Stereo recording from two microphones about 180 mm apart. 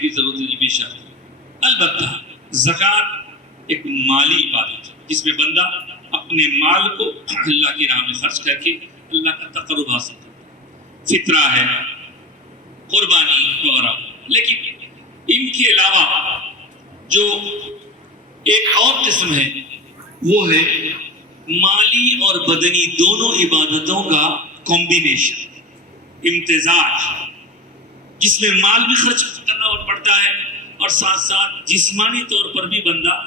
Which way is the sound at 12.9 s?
45° right (ahead or behind).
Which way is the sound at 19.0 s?
45° right (ahead or behind).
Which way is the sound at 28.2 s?
45° right (ahead or behind).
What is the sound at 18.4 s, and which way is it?
A man's voice, 25° right (ahead or behind).